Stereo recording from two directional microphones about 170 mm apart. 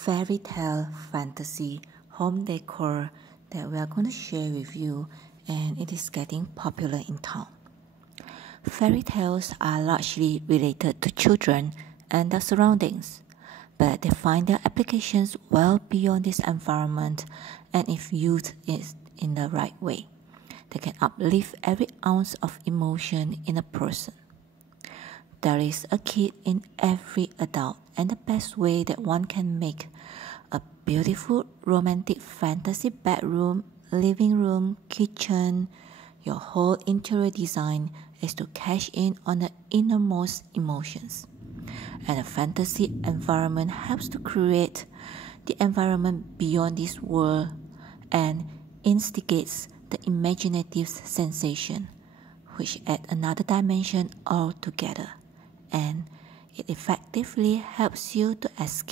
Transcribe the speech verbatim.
fairy tale fantasy home decor that we are going to share with you, and it is getting popular in town. Fairy tales are largely related to children and their surroundings, but they find their applications well beyond this environment, and if used in the right way, they can uplift every ounce of emotion in a person. There is a kid in every adult, and the best way that one can make a beautiful romantic fantasy bedroom, living room, kitchen, your whole interior design is to cash in on the innermost emotions. And a fantasy environment helps to create the environment beyond this world and instigates the imaginative sensation, which add another dimension altogether, and it effectively helps you to escape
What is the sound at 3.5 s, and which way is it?
A woman's voice, 20° right (ahead or behind).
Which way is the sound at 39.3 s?
35° right (ahead or behind).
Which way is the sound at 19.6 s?
35° right (ahead or behind).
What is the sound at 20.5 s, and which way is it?
A woman's voice, 35° right (ahead or behind).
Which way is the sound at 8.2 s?
40° right (ahead or behind).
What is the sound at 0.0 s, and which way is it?
A woman's voice, 25° right (ahead or behind).